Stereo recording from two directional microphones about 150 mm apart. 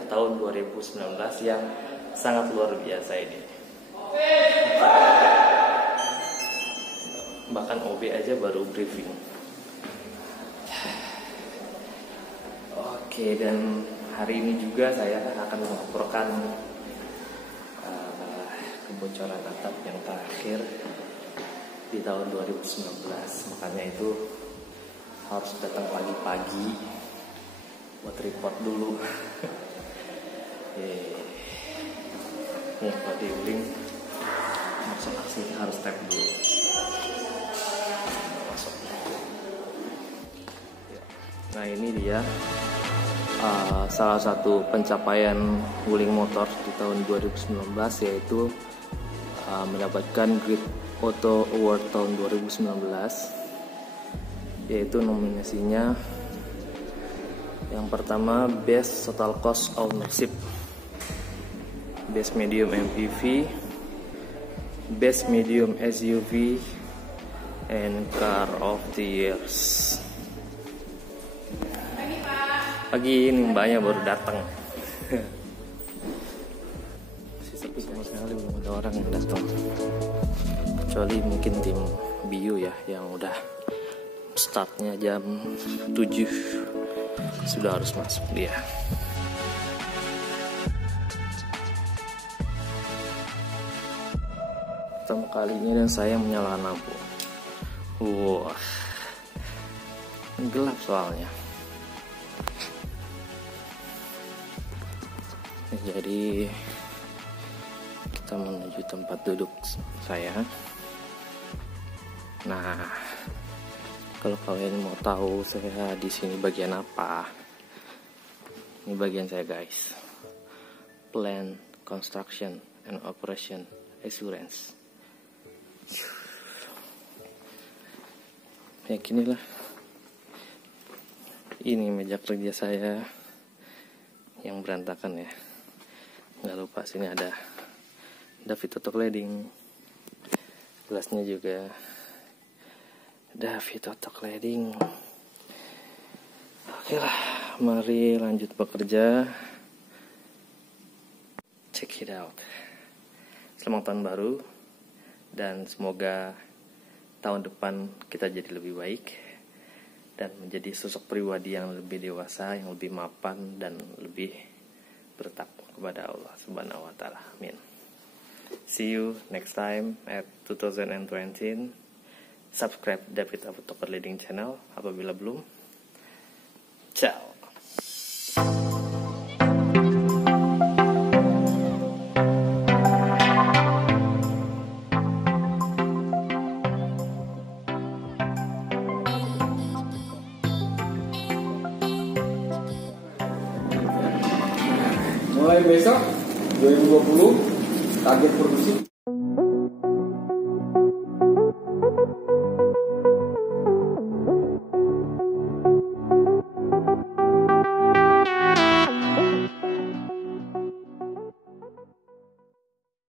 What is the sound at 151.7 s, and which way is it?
Speech, 5° left (ahead or behind).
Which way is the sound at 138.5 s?
5° left (ahead or behind).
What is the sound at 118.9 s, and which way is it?
Speech, 5° left (ahead or behind).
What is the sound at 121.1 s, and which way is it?
Speech, 5° left (ahead or behind).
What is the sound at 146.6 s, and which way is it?
Speech, 10° left (ahead or behind).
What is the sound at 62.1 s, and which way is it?
A man's voice, 5° left (ahead or behind).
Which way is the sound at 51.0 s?
10° left (ahead or behind).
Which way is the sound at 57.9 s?
5° left (ahead or behind).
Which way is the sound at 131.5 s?
5° left (ahead or behind).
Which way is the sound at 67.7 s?
5° left (ahead or behind).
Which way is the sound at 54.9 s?
Centre (ahead or behind).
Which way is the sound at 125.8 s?
20° left (ahead or behind).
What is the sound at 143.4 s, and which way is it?
Speech, 10° left (ahead or behind).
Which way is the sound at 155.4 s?
15° left (ahead or behind).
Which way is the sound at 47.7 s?
5° left (ahead or behind).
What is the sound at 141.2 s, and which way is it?
Speech, 5° left (ahead or behind).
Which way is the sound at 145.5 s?
10° left (ahead or behind).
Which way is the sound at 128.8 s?
5° left (ahead or behind).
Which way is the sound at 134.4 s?
Centre (ahead or behind).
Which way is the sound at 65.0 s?
5° left (ahead or behind).